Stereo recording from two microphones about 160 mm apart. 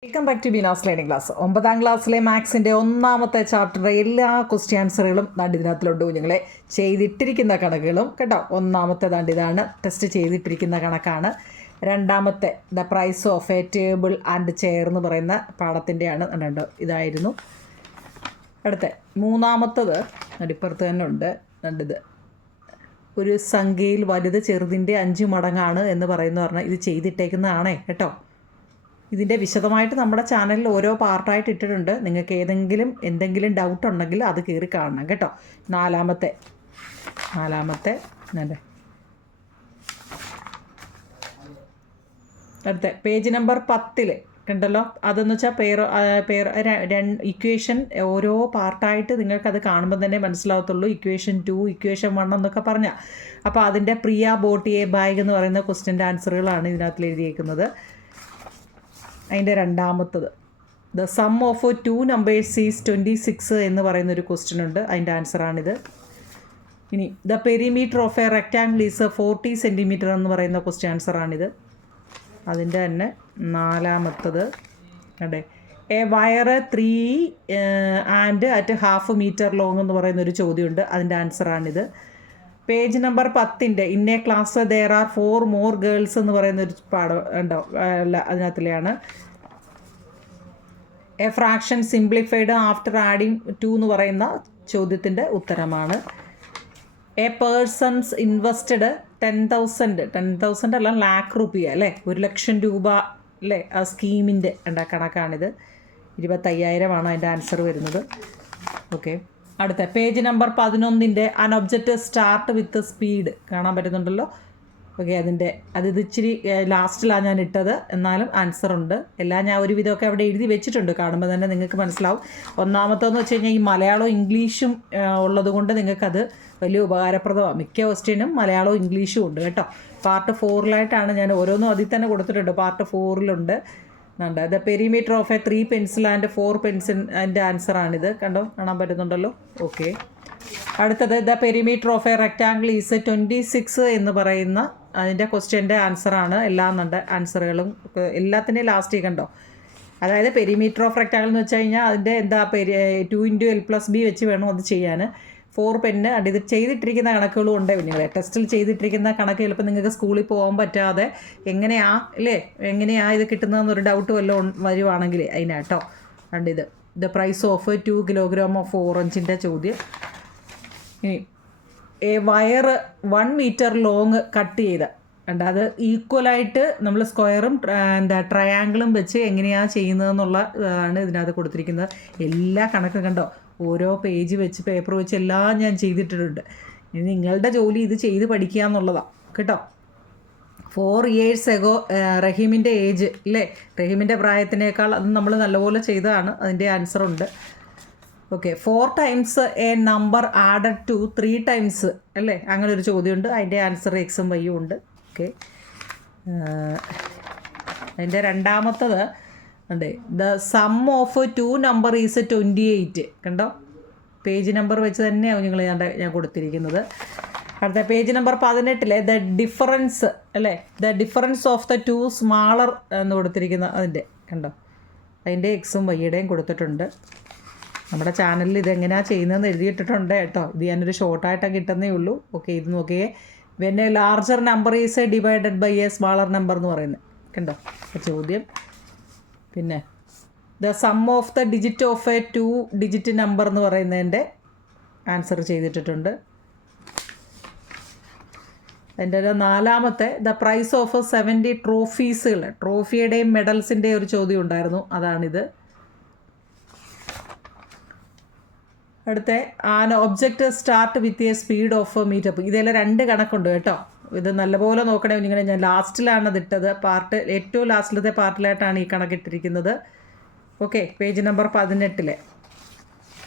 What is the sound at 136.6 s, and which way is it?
Speech, 45° left (ahead or behind).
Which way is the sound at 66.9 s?
40° left (ahead or behind).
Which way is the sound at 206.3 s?
80° left.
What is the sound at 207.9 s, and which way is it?
Speech, 55° left (ahead or behind).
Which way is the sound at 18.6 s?
40° left (ahead or behind).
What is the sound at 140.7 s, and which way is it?
Speech, 35° left (ahead or behind).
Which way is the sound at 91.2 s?
40° left (ahead or behind).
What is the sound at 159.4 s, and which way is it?
Speech, 45° left (ahead or behind).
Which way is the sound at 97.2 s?
45° left (ahead or behind).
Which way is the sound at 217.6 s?
45° left (ahead or behind).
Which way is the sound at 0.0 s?
35° left (ahead or behind).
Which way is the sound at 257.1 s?
15° left (ahead or behind).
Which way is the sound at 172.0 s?
40° left (ahead or behind).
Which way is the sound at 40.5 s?
10° left (ahead or behind).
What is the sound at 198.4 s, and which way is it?
Speech, 55° left (ahead or behind).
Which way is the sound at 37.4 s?
50° left (ahead or behind).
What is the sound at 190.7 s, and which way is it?
Speech, 55° left (ahead or behind).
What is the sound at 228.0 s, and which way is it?
Speech, 55° left (ahead or behind).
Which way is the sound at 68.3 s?
45° left (ahead or behind).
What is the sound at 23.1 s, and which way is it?
A woman's voice, 40° left (ahead or behind).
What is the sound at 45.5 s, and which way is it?
Speech, 40° left (ahead or behind).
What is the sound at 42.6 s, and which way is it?
A woman's voice, 40° left (ahead or behind).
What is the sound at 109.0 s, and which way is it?
A woman's voice, 40° left (ahead or behind).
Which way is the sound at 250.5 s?
50° left (ahead or behind).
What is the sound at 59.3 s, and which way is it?
Speech, 45° left (ahead or behind).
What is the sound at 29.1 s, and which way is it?
Speech, 40° left (ahead or behind).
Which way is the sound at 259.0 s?
45° left (ahead or behind).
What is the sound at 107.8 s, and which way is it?
Crumpling, 15° left (ahead or behind).